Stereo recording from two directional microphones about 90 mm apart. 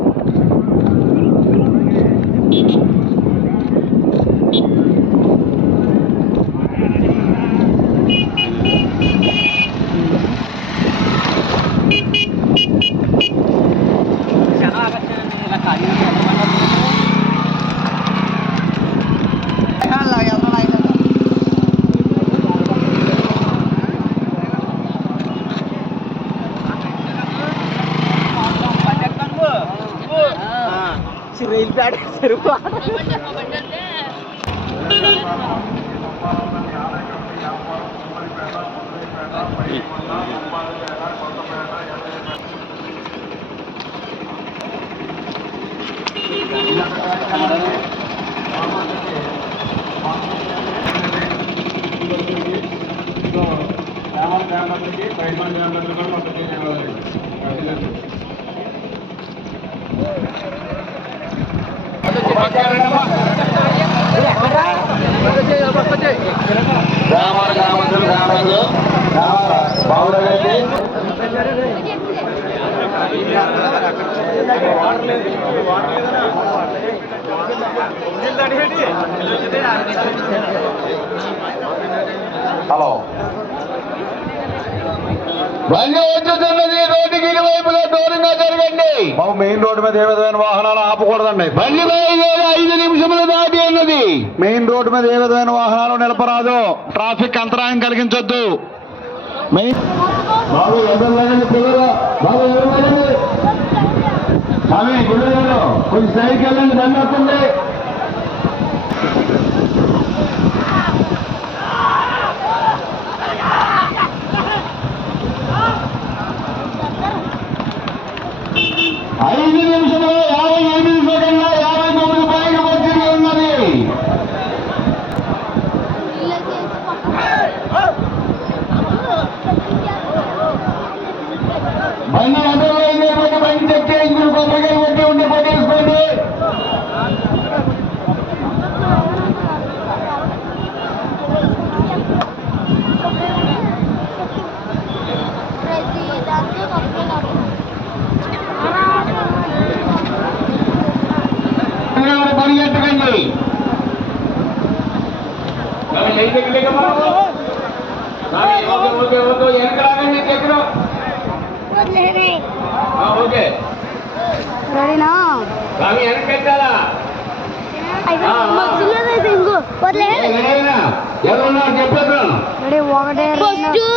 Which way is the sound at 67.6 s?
25° left (ahead or behind).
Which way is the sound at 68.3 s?
45° left (ahead or behind).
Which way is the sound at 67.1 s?
Centre (ahead or behind).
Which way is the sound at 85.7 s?
5° right (ahead or behind).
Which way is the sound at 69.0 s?
35° left (ahead or behind).